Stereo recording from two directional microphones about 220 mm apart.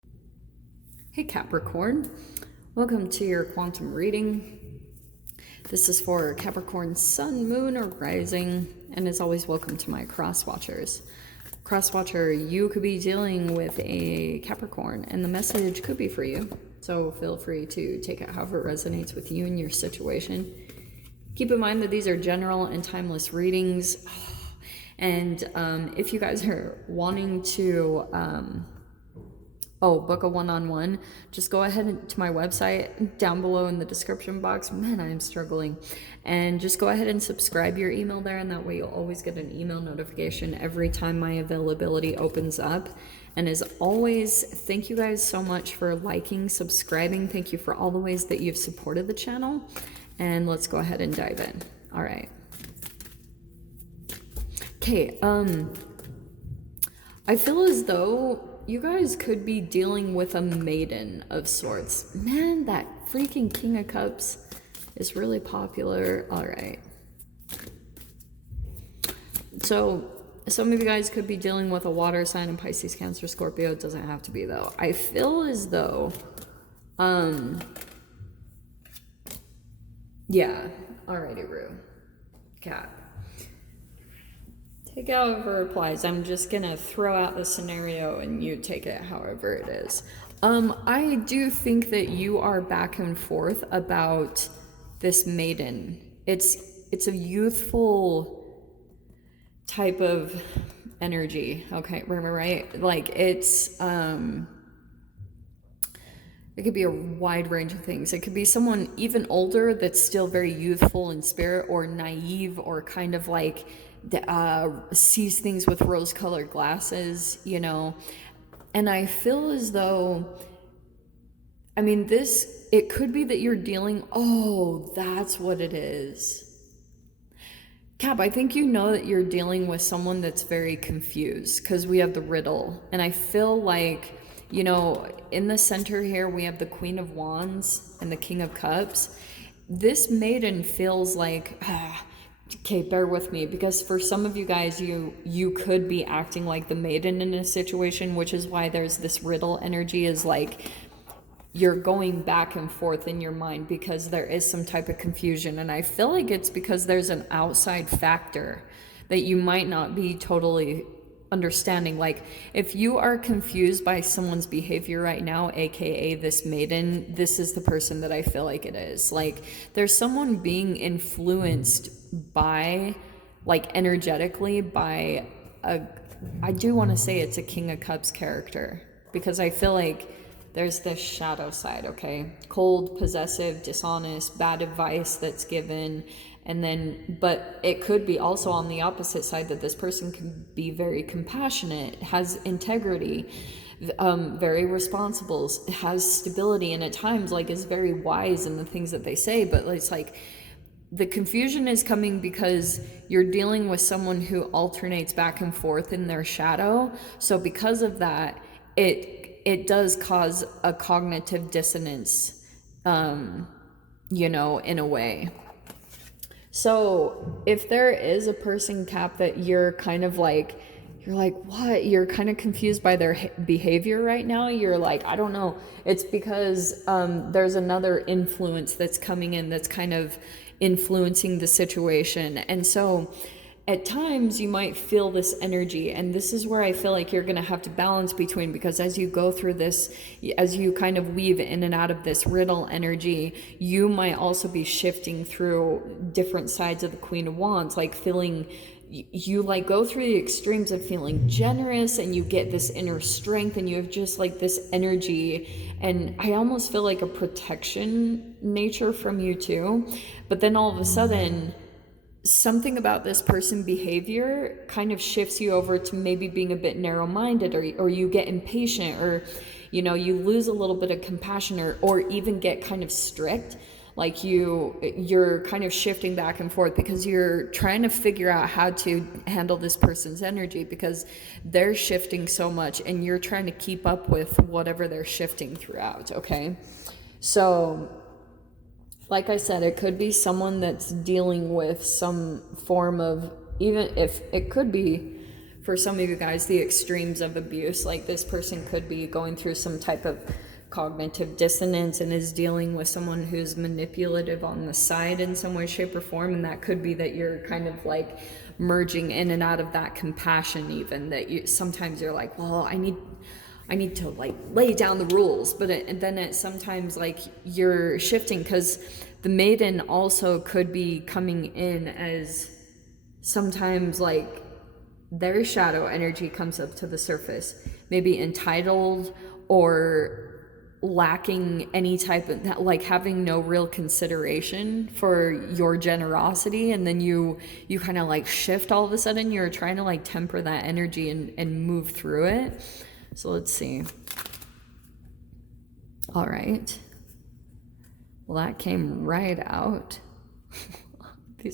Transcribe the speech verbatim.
Hey Capricorn, welcome to your quantum reading. This is for Capricorn Sun, Moon, or Rising, and as always, welcome to my cross watchers. Cross watcher, you could be dealing with a Capricorn, and the message could be for you. So feel free to take it however it resonates with you and your situation. Keep in mind that these are general and timeless readings, and um, if you guys are wanting to um, Oh, book a one-on-one, just go ahead to my website down below in the description box. Man, I'm struggling. And just go ahead and subscribe your email there, and that way you'll always get an email notification every time my availability opens up. And as always, thank you guys so much for liking, subscribing. Thank you for all the ways that you've supported the channel. And let's go ahead and dive in. All right. Okay, um, I feel as though you guys could be dealing with a maiden of sorts. Man, that freaking King of Cups is really popular. All right. So some of you guys could be dealing with a water sign in Pisces, Cancer, Scorpio. It doesn't have to be, though. I feel as though, um, yeah. Alrighty, Rue. Cap. Take it however it applies. I'm just going to throw out the scenario and you take it however it is. Um, I do think that you are back and forth about this maiden. It's, it's a youthful type of energy. Okay, right, right, right. Like it's, um, it could be a wide range of things. It could be someone even older that's still very youthful in spirit, or naive, or kind of like, uh sees things with rose-colored glasses, you know. And I feel as though, I mean, this, it could be that you're dealing, oh, that's what it is. Cap, I think you know that you're dealing with someone that's very confused, because we have the riddle. And I feel like, you know, in the center here, we have the Queen of Wands and the King of Cups. This maiden feels like, ah, okay, bear with me, because for some of you guys, you you could be acting like the maiden in a situation, which is why there's this riddle energy, is like you're going back and forth in your mind because there is some type of confusion. And I feel like it's because there's an outside factor that you might not be totally understanding. Like if you are confused by someone's behavior right now, aka this maiden, this is the person that I feel like it is. Like there's someone being influenced by, like energetically, by a, I do want to say it's a King of Cups character, because I feel like there's this shadow side, okay? Cold, possessive, dishonest, bad advice that's given. And then, but it could be also on the opposite side that this person can be very compassionate, has integrity, um, very responsible, has stability, and at times like is very wise in the things that they say. But it's like the confusion is coming because you're dealing with someone who alternates back and forth in their shadow. So because of that, it it does cause a cognitive dissonance, um, you know, in a way. So if there is a person, Cap, that you're kind of like, you're like, what? You're kind of confused by their behavior right now. You're like, I don't know. It's because um, there's another influence that's coming in that's kind of influencing the situation. And so at times you might feel this energy, and this is where I feel like you're going to have to balance between, because as you go through this, as you kind of weave in and out of this riddle energy, you might also be shifting through different sides of the Queen of Wands, like feeling, you like go through the extremes of feeling generous, and you get this inner strength, and you have just like this energy, and I almost feel like a protection nature from you too. But then all of a sudden, something about this person behavior kind of shifts you over to maybe being a bit narrow-minded, or or you get impatient, or you know, you lose a little bit of compassion, or or even get kind of strict. Like you you're kind of shifting back and forth because you're trying to figure out how to handle this person's energy, because they're shifting so much and you're trying to keep up with whatever they're shifting throughout. Okay, so like I said, it could be someone that's dealing with some form of, even if it could be for some of you guys, the extremes of abuse. Like this person could be going through some type of cognitive dissonance and is dealing with someone who's manipulative on the side in some way, shape, or form. And that could be that you're kind of like merging in and out of that compassion, even that you sometimes you're like, well, I need I need to like lay down the rules, but it, and then it sometimes like you're shifting, because the Maiden also could be coming in as sometimes like their shadow energy comes up to the surface, maybe entitled or lacking any type of, like having no real consideration for your generosity. And then you you kind of like shift all of a sudden. You're trying to like temper that energy and, and move through it. So let's see. All right. Well, that came right out.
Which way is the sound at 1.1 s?
40° right (ahead or behind).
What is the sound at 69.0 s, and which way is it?
Typewriter, 50° right (ahead or behind).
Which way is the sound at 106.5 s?
40° right (ahead or behind).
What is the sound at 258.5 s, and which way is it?
A woman's voice, 30° right (ahead or behind).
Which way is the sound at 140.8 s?
45° right (ahead or behind).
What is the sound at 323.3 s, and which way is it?
A woman's voice, 45° right (ahead or behind).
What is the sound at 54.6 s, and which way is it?
Speech, 45° right (ahead or behind).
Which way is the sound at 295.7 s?
35° right (ahead or behind).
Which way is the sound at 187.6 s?
25° right (ahead or behind).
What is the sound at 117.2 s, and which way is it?
A woman's voice, 40° right (ahead or behind).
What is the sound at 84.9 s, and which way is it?
A woman's voice, 30° right (ahead or behind).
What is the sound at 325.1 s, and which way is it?
A woman's voice, 50° right (ahead or behind).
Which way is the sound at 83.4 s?
40° right (ahead or behind).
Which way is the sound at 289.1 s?
20° right (ahead or behind).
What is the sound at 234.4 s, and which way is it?
A woman's voice, 30° right (ahead or behind).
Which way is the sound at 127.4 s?
35° right (ahead or behind).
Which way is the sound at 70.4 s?
45° right (ahead or behind).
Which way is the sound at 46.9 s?
45° right (ahead or behind).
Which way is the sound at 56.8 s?
45° right (ahead or behind).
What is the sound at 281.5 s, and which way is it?
A woman's voice, 40° right (ahead or behind).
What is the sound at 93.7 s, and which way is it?
A woman's voice, 45° right (ahead or behind).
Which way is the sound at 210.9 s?
40° right (ahead or behind).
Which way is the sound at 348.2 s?
50° right (ahead or behind).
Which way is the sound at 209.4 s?
40° right (ahead or behind).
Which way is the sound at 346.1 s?
50° right (ahead or behind).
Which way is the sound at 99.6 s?
30° right (ahead or behind).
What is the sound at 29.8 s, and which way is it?
Speech, 50° right (ahead or behind).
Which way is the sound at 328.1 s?
45° right (ahead or behind).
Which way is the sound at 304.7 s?
40° right (ahead or behind).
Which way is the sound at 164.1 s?
40° right (ahead or behind).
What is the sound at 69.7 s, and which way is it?
A woman's voice, 45° right (ahead or behind).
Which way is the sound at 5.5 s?
40° right (ahead or behind).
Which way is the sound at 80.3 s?
45° right (ahead or behind).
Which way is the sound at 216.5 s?
30° right (ahead or behind).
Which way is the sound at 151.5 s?
35° right (ahead or behind).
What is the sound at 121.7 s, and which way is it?
A woman's voice, 35° right (ahead or behind).